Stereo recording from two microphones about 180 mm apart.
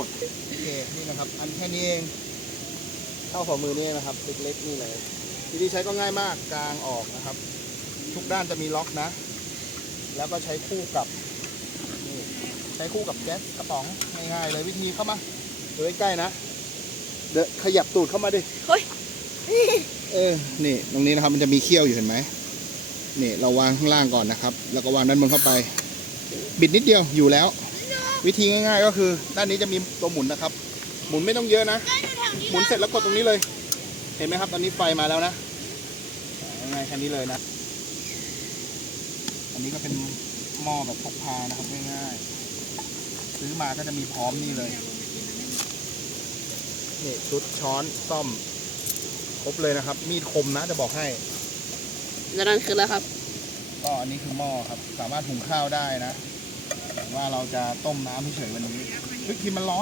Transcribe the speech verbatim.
โอเคนี่นะครับอันแค่นี้เองเท่าฝ่ามือนี่นะครับเล็กๆนี่เลยวิธีใช้ก็ง่ายมากกางออกนะครับทุกด้านจะมีล็อกนะแล้วก็ใช้คู่กับนี่ใช้คู่กับแก๊สกระป๋องง่ายๆเลยวิธีเข้ามาเดินใกล้ๆนะเดินขยับตูดเข้ามาดิเฮ้ยเออนี่ตรงนี้นะครับมันจะมีเขี้ยวอยู่เห็นไหมนี่เราวางข้างล่างก่อนนะครับแล้วก็วางด้านบนเข้าไปบิดนิดเดียวอยู่แล้ววิธีง่ายๆก็คือด้านนี้จะมีตัวหมุนนะครับหมุนไม่ต้องเยอะนะหมุนเสร็จแล้วกดตรงนี้เลยเห็นไหมครับตอนนี้ไฟมาแล้วนะง่ายๆแค่นี้เลยนะอันนี้ก็เป็นหม้อแบบพกพานะครับง่ายๆซื้อมาก็จะมีพร้อมนี่เลยนี่ชุดช้อนซ่อมครบเลยนะครับมีดคมนะจะบอกให้แล้วนั่นคือแล้วครับก็อันนี้คือหม้อครับสามารถหุงข้าวได้นะว่าเราจะต้มน้ำเฉยๆวันนี้คือมันร้อน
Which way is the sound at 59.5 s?
10° left (ahead or behind).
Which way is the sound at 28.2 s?
25° right (ahead or behind).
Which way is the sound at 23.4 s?
55° right (ahead or behind).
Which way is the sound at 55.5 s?
15° left (ahead or behind).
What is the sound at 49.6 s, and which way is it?
Speech, 10° left (ahead or behind).